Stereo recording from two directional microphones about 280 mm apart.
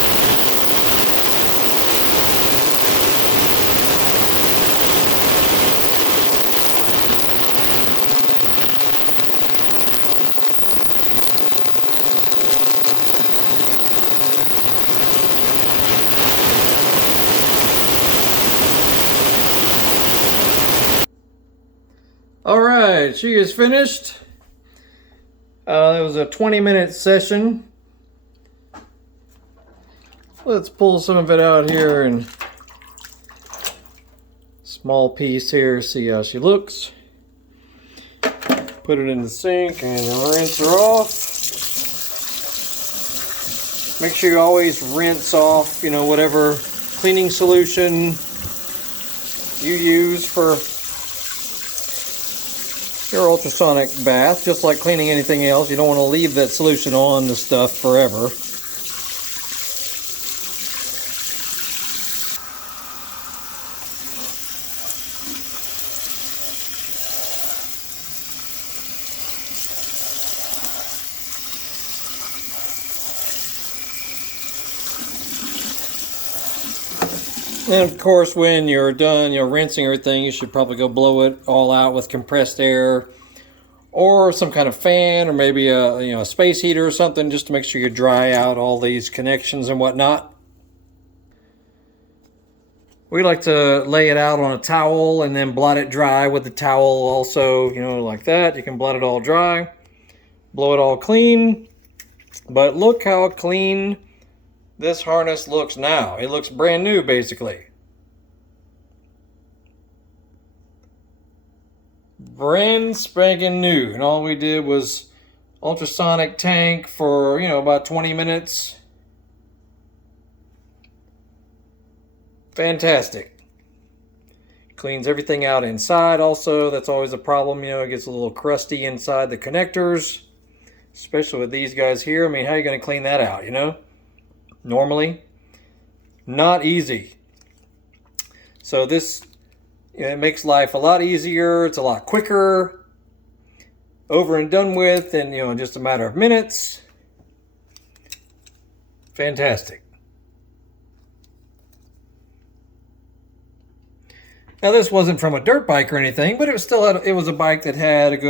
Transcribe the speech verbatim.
Alright, she is finished. Uh, it was a twenty minute session. Let's pull some of it out here and small piece here, see how she looks. Put it in the sink and rinse her off. Make sure you always rinse off, you know, whatever cleaning solution you use for your ultrasonic bath, just like cleaning anything else. You don't want to leave that solution on the stuff forever. And of course, when you're done, you're rinsing everything, you should probably go blow it all out with compressed air or some kind of fan, or maybe a, you know, a space heater or something, just to make sure you dry out all these connections and whatnot. We like to lay it out on a towel and then blot it dry with the towel also, you know, like that. You can blot it all dry, blow it all clean. But look how clean this harness looks now. It looks brand new, basically. Brand spanking new. And all we did was ultrasonic tank for, you know, about twenty minutes. Fantastic. Cleans everything out inside also. That's always a problem, you know, it gets a little crusty inside the connectors. Especially with these guys here. I mean, how are you going to clean that out, you know? Normally, not easy. So this, you know, it makes life a lot easier. It's a lot quicker, over and done with in, you know, just a matter of minutes. Fantastic. Now this wasn't from a dirt bike or anything, but it was still a, it was a bike that had a good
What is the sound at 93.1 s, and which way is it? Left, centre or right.
Speech, centre.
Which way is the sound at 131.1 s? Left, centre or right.
Centre.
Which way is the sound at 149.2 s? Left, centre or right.
Centre.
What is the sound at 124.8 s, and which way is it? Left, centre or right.
Speech, centre.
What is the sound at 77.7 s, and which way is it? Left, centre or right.
Speech, centre.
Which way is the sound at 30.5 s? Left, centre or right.
Centre.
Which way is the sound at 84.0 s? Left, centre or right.
Centre.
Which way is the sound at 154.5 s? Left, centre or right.
Centre.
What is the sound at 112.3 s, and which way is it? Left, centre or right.
Speech, centre.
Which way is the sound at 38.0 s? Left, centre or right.
Right.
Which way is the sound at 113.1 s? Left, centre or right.
Centre.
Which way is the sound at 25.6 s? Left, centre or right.
Centre.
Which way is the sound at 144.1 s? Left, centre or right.
Centre.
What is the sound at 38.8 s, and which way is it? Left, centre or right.
Speech, centre.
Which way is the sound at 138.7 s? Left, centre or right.
Centre.